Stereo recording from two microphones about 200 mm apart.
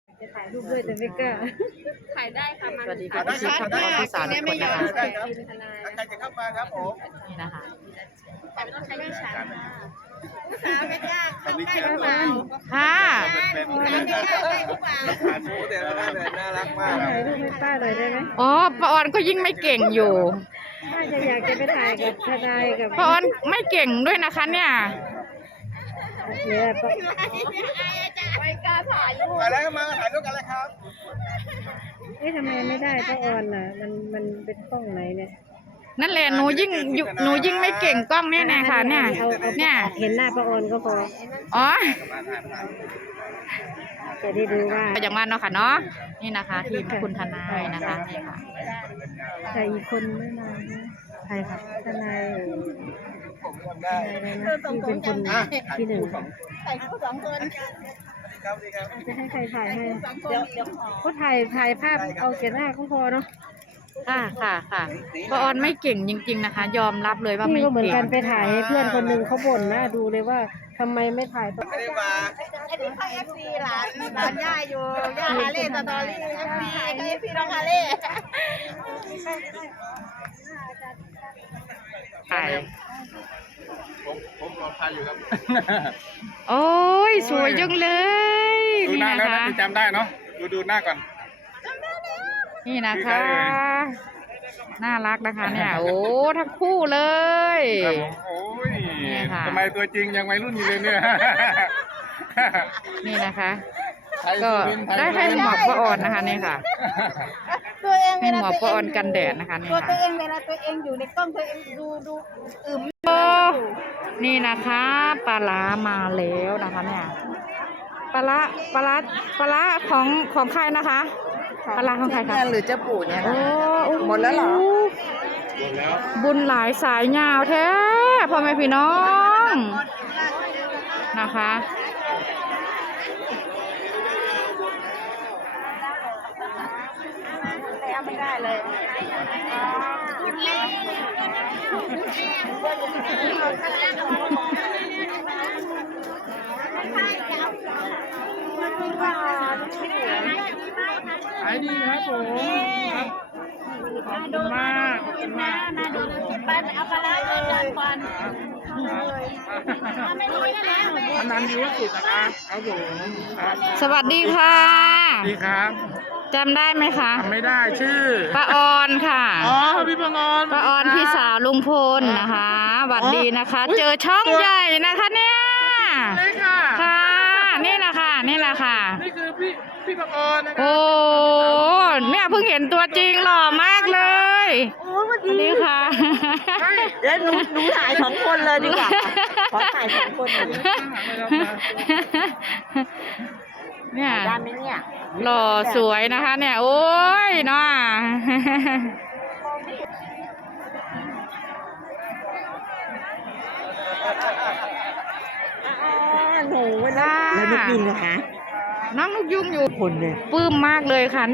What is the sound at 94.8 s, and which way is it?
Speech, 5° right (ahead or behind).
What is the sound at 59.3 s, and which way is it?
Speech, 55° left (ahead or behind).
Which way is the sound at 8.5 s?
40° right (ahead or behind).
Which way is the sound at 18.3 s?
5° left (ahead or behind).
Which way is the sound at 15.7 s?
Centre (ahead or behind).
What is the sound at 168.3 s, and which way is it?
Speech, 5° left (ahead or behind).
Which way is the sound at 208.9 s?
Centre (ahead or behind).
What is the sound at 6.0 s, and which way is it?
Speech, centre (ahead or behind).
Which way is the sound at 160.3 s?
50° left (ahead or behind).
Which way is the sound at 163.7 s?
20° left (ahead or behind).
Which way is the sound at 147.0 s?
15° left (ahead or behind).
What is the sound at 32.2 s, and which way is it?
Speech, 50° left (ahead or behind).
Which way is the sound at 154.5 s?
5° left (ahead or behind).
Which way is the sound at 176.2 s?
5° right (ahead or behind).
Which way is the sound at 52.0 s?
55° left (ahead or behind).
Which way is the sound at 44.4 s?
45° left (ahead or behind).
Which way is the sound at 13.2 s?
60° left (ahead or behind).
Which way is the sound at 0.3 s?
60° left (ahead or behind).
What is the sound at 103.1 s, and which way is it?
Speech, 5° right (ahead or behind).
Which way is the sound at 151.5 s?
20° left (ahead or behind).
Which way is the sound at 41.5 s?
10° right (ahead or behind).